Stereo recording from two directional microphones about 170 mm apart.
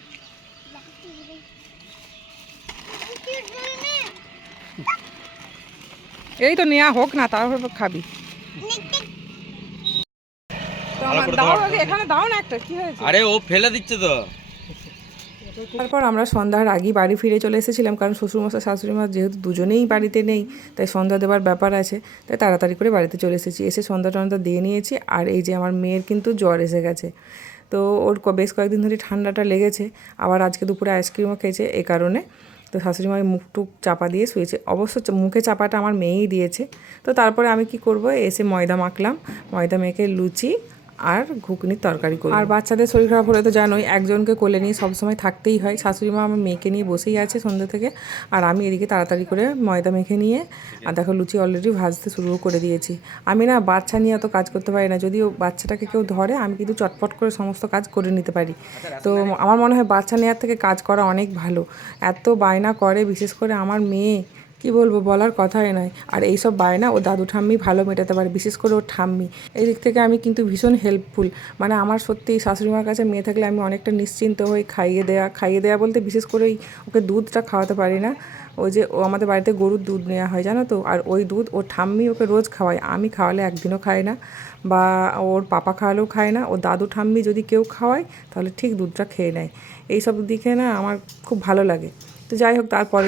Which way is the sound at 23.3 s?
25° right (ahead or behind).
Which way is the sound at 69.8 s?
25° right (ahead or behind).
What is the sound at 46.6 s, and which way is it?
A woman's voice, 25° right (ahead or behind).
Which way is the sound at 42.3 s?
25° right (ahead or behind).